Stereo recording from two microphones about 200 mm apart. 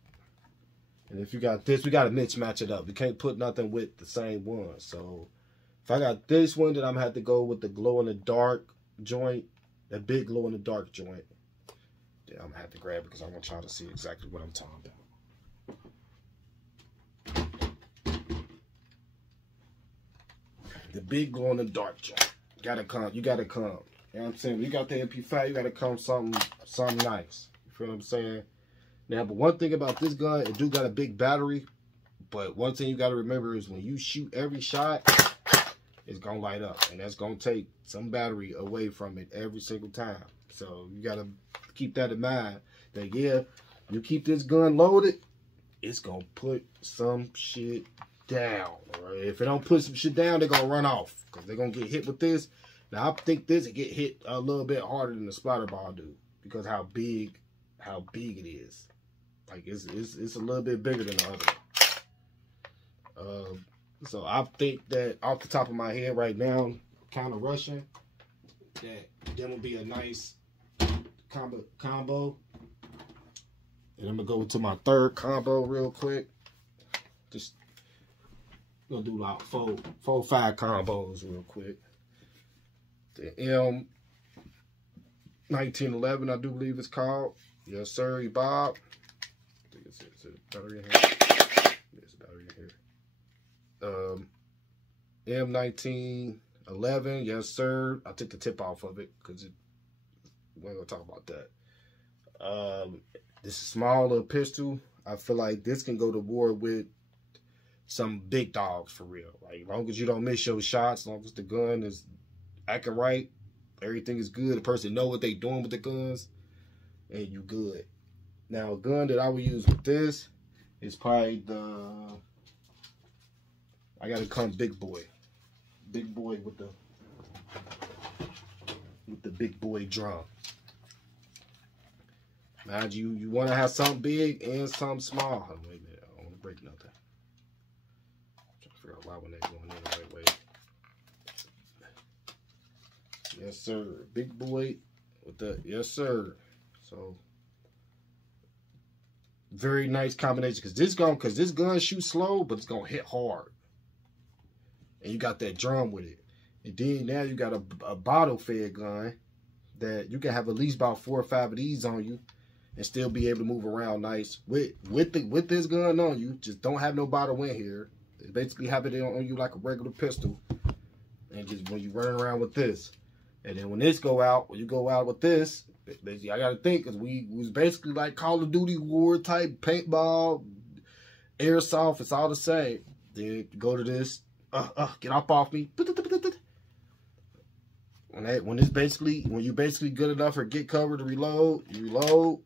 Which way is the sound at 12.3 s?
5° left (ahead or behind).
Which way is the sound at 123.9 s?
5° left (ahead or behind).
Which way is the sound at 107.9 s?
Centre (ahead or behind).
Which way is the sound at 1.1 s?
5° right (ahead or behind).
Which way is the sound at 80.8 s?
5° left (ahead or behind).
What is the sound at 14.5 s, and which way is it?
Speech, 25° right (ahead or behind).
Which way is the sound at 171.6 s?
Centre (ahead or behind).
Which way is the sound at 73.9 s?
35° right (ahead or behind).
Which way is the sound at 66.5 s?
35° right (ahead or behind).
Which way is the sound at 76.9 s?
Centre (ahead or behind).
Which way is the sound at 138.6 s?
5° left (ahead or behind).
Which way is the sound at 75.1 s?
5° right (ahead or behind).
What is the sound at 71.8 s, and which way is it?
Speech, 50° right (ahead or behind).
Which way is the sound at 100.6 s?
Centre (ahead or behind).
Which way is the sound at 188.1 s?
10° left (ahead or behind).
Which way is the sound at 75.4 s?
10° left (ahead or behind).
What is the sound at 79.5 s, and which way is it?
Speech, 25° right (ahead or behind).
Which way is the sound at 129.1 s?
10° left (ahead or behind).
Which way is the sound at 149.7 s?
5° left (ahead or behind).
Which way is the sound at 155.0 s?
Centre (ahead or behind).